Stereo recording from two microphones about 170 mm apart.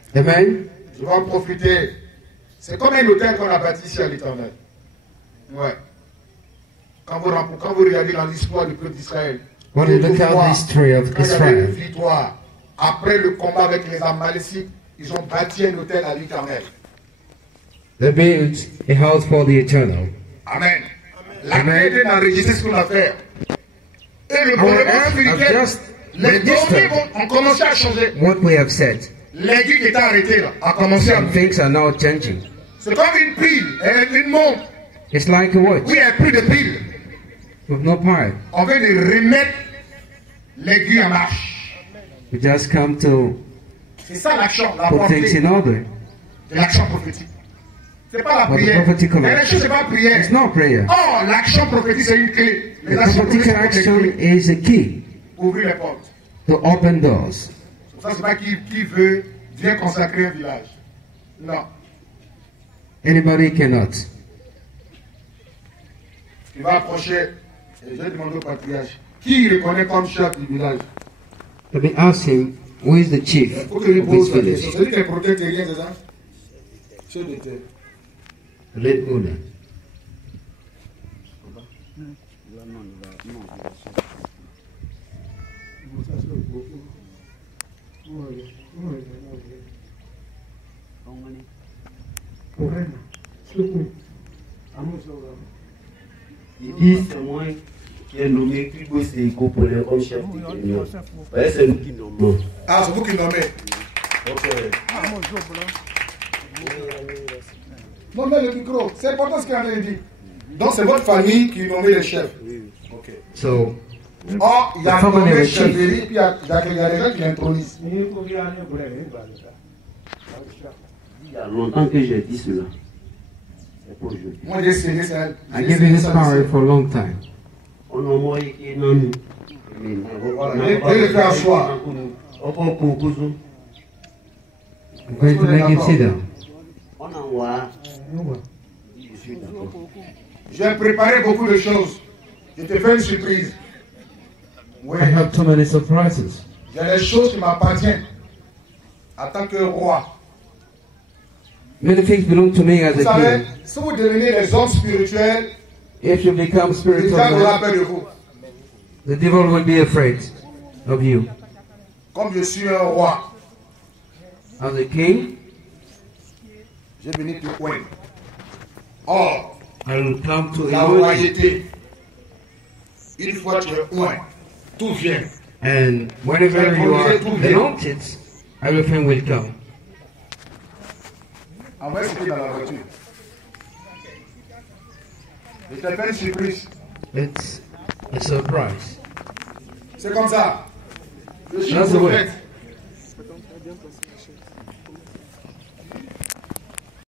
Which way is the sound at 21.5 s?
65° left (ahead or behind).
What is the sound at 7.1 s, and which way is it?
A man's voice, 60° left (ahead or behind).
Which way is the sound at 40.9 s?
55° left (ahead or behind).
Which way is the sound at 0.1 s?
60° left (ahead or behind).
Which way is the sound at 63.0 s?
60° left (ahead or behind).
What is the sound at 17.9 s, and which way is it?
A man's voice, 50° left (ahead or behind).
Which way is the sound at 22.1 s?
55° left (ahead or behind).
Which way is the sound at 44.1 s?
55° left (ahead or behind).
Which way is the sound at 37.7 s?
60° left (ahead or behind).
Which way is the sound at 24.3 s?
55° left (ahead or behind).